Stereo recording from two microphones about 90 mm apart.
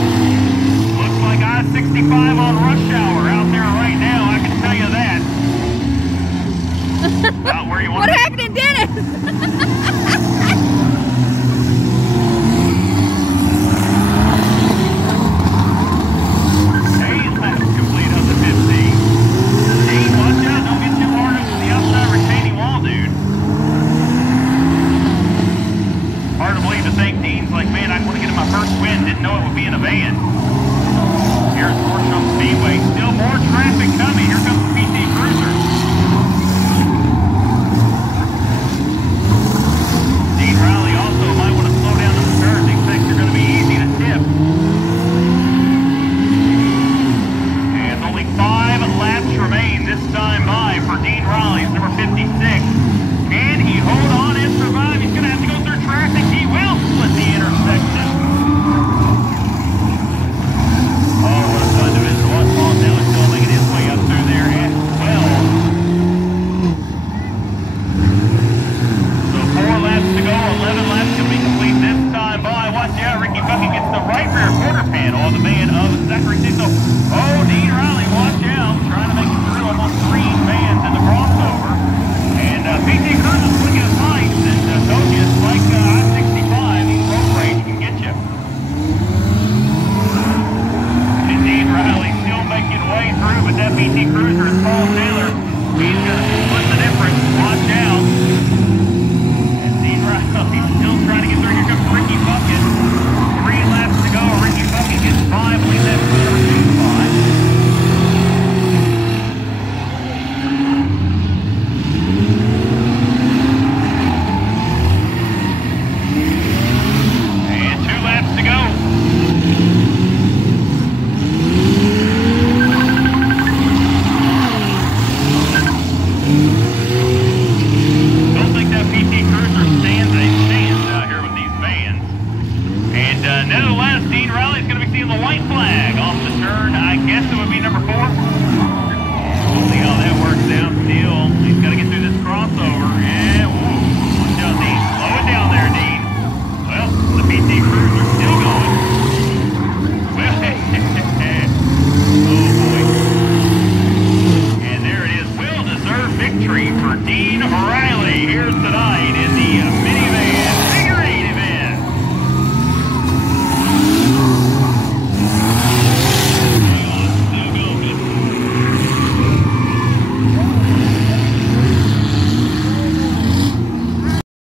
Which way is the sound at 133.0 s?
Centre (ahead or behind).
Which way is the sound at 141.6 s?
15° right (ahead or behind).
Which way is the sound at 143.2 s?
10° right (ahead or behind).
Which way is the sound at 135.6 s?
10° right (ahead or behind).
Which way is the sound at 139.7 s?
Centre (ahead or behind).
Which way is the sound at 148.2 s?
15° right (ahead or behind).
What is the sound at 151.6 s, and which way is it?
Vehicle, 45° right (ahead or behind).